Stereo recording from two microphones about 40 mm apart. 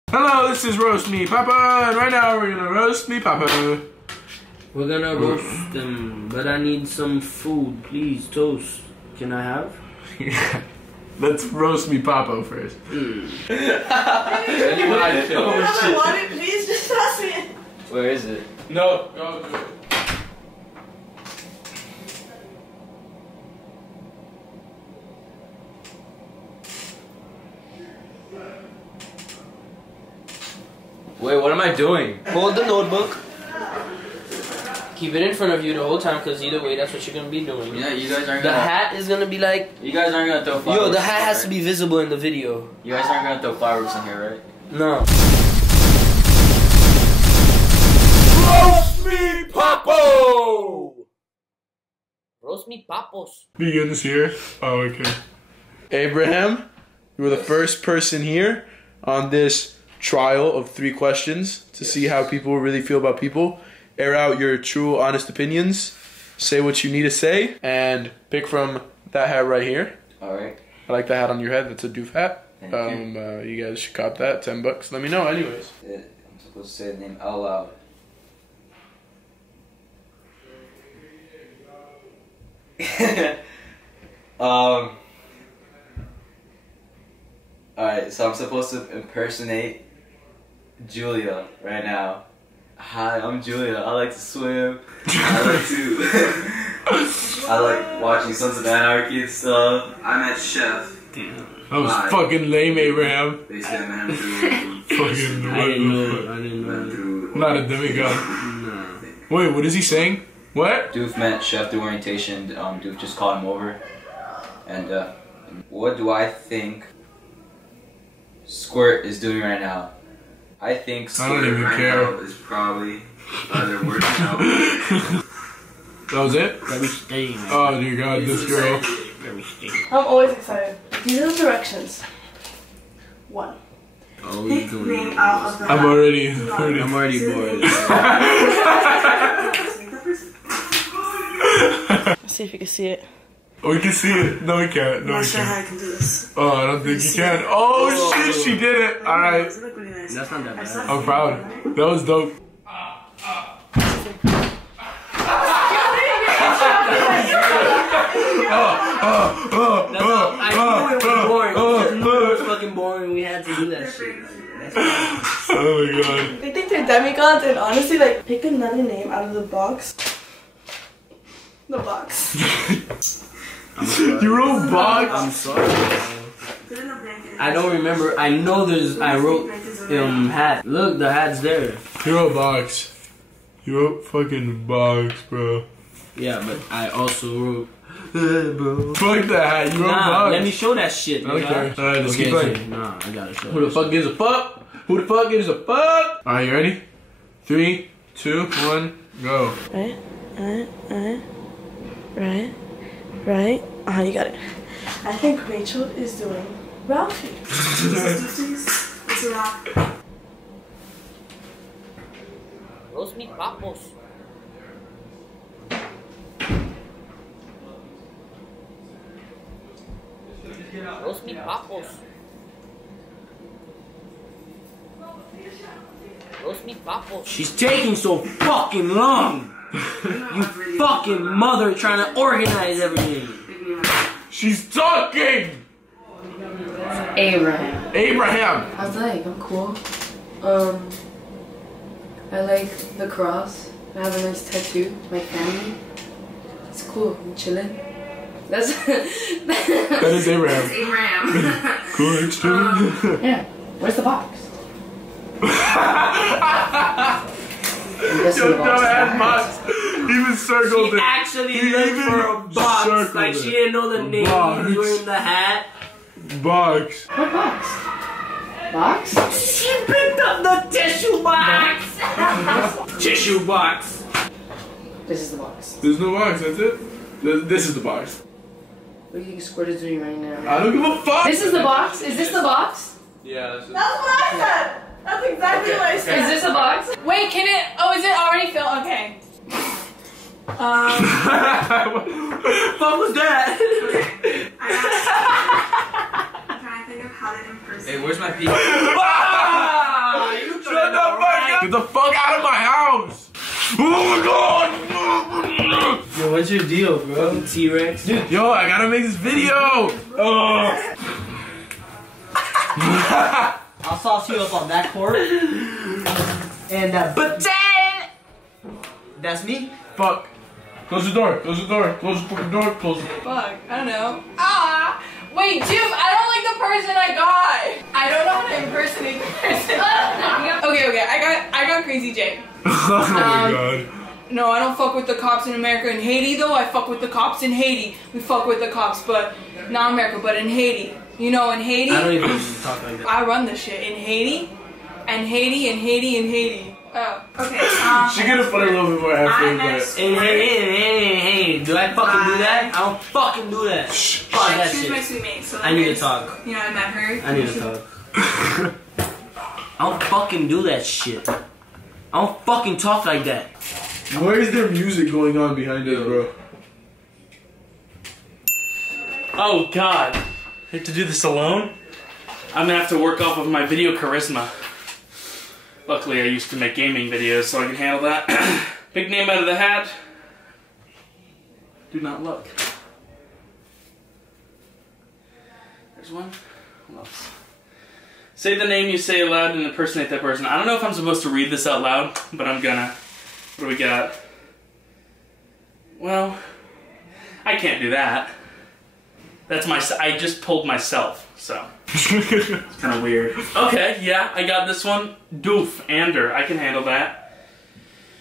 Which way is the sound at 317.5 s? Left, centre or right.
Centre.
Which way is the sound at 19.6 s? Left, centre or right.
Centre.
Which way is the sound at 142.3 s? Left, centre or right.
Right.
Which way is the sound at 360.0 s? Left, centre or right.
Centre.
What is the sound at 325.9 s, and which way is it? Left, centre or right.
A woman's voice, right.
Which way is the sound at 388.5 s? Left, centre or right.
Centre.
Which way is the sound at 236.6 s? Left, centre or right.
Centre.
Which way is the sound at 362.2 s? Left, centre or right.
Centre.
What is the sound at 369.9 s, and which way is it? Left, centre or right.
Speech, centre.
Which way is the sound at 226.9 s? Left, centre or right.
Centre.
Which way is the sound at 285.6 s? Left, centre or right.
Right.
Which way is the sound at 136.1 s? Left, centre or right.
Centre.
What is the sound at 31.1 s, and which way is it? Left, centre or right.
Speech, centre.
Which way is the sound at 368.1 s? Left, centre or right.
Centre.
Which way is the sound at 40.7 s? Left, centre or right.
Centre.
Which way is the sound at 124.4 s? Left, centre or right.
Centre.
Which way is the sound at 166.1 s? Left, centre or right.
Centre.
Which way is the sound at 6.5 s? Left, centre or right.
Left.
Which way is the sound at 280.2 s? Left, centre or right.
Centre.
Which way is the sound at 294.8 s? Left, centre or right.
Centre.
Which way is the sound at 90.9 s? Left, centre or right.
Centre.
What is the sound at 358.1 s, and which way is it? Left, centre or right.
A woman's voice, centre.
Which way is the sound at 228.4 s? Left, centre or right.
Centre.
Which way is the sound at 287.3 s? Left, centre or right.
Centre.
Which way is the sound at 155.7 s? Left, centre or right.
Centre.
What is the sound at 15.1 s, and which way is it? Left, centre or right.
A man's voice, right.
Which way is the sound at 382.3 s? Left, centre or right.
Centre.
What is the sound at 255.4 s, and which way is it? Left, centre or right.
Chuckle, centre.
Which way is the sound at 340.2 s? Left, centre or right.
Centre.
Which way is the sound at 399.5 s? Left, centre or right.
Centre.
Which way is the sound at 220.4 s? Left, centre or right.
Centre.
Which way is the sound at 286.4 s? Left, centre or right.
Right.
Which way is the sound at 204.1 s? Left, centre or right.
Centre.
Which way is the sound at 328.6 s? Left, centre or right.
Centre.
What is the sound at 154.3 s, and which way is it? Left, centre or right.
Door, centre.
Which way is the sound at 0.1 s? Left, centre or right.
Centre.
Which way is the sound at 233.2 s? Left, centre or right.
Centre.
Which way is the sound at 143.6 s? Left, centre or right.
Centre.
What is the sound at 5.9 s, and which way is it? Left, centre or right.
A man's voice, centre.